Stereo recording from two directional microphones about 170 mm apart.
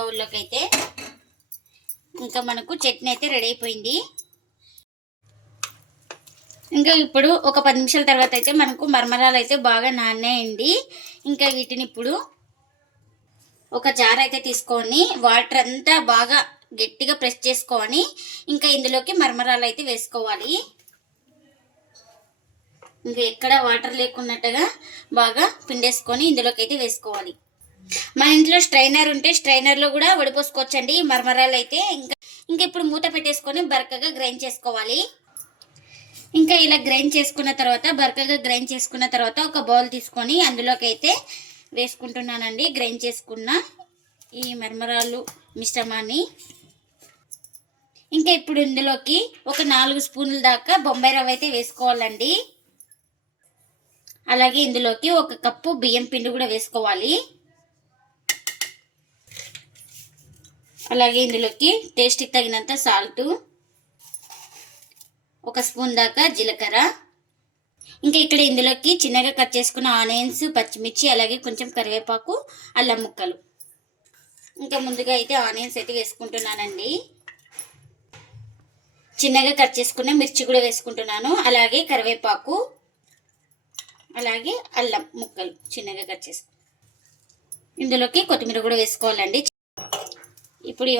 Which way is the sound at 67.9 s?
35° right (ahead or behind).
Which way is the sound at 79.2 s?
40° right (ahead or behind).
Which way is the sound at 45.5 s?
50° right (ahead or behind).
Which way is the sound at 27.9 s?
50° right (ahead or behind).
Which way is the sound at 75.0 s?
45° right (ahead or behind).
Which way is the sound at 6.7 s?
45° right (ahead or behind).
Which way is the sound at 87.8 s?
45° right (ahead or behind).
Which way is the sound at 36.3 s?
55° right (ahead or behind).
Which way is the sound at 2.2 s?
35° right (ahead or behind).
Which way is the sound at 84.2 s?
40° right (ahead or behind).